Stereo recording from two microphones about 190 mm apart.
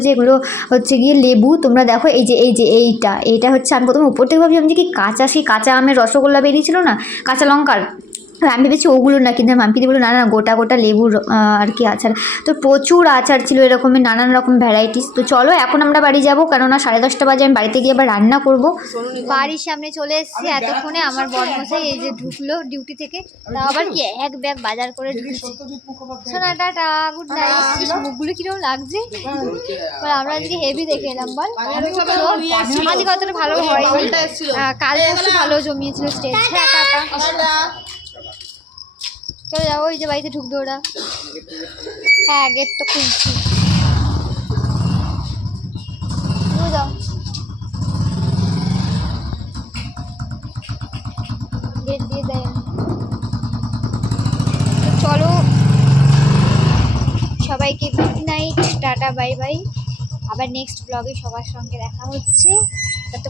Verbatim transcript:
যেগুলো হচ্ছে গিয়ে লেবু, তোমরা দেখো এই যে এই যে এইটা এইটা হচ্ছে আমি প্রথমে উপর থেকে ভাবছিলাম যে কি কাঁচা, সেই কাঁচা আমের রসগোল্লা বেরিয়েছিল না, কাঁচা লঙ্কার, আমি ভেবেছি ওগুলো না, কিন্তু মাম্পিদি বললো না না গোটা গোটা লেবুর আর কি আচার। তো প্রচুর আচার ছিল এরকমের নানান রকম ভ্যারাইটিস। তো চলো এখন আমরা বাড়ি যাবো, কেননা সাড়ে দশটা বাজে, আমি বাড়িতে গিয়ে আবার রান্না করবো। বাড়ির সামনে চলে এসেছি এতক্ষণে, আমার বড়মশাই এই যে ঢুকলো ডিউটি থেকে, তাও আবার কি এক ব্যাগ বাজার করে ঢুকছে। শোনা টাটা, গুড নাইট। মুখগুলো কিরকম লাগছে, আমরা আজকে হেভি দেখে এলাম। বল আজকে অতটা ভালো হয়নি, কাল ভালো জমিয়েছিল স্টেজ। হ্যাঁ টাটা, চলে যাবো। ওই যে বাড়িতে ঢুকবে ওরা। হ্যাঁ গেট তো খুলছি, যাও গেট দিয়ে দেয়। চলো সবাইকে good night, tata, bye bye. আবার নেক্সট ব্লগে সবার সঙ্গে দেখা হচ্ছে।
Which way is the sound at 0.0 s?
10° left (ahead or behind).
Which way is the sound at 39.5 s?
5° left (ahead or behind).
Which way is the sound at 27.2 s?
15° right (ahead or behind).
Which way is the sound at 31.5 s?
25° right (ahead or behind).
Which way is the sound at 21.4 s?
Centre (ahead or behind).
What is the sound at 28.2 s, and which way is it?
Speech, centre (ahead or behind).